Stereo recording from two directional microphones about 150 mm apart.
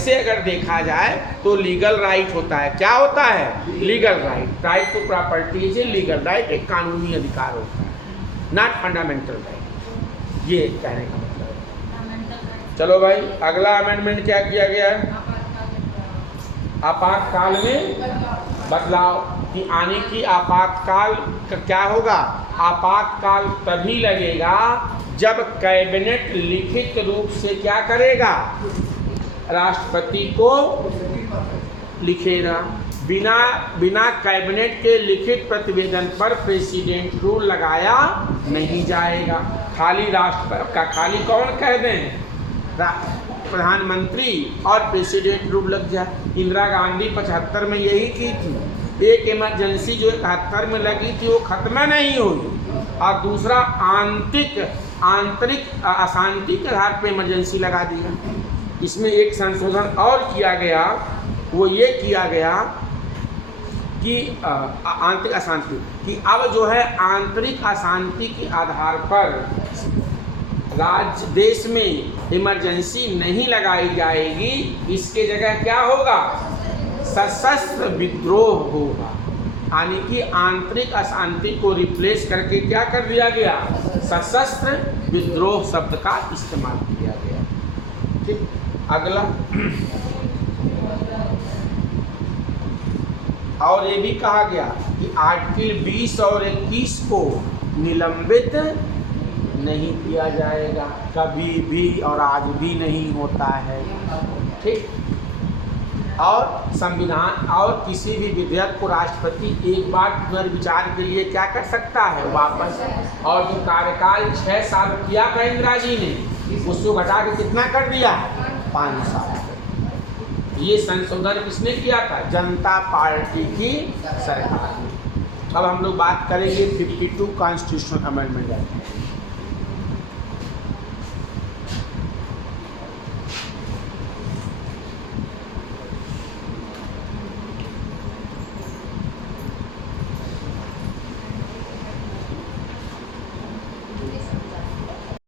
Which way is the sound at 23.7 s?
15° left (ahead or behind).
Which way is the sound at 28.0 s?
15° left (ahead or behind).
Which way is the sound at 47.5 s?
20° left (ahead or behind).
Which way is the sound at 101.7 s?
20° left (ahead or behind).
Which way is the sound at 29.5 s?
25° left (ahead or behind).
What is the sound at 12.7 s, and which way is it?
A man's voice, 20° left (ahead or behind).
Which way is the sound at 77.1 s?
15° left (ahead or behind).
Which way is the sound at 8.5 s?
10° left (ahead or behind).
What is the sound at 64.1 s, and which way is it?
A man's voice, 20° left (ahead or behind).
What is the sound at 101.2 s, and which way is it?
A man's voice, 30° left (ahead or behind).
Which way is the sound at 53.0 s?
10° left (ahead or behind).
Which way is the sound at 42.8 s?
25° left (ahead or behind).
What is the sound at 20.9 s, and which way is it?
Speech, centre (ahead or behind).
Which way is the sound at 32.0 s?
15° left (ahead or behind).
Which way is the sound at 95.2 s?
25° left (ahead or behind).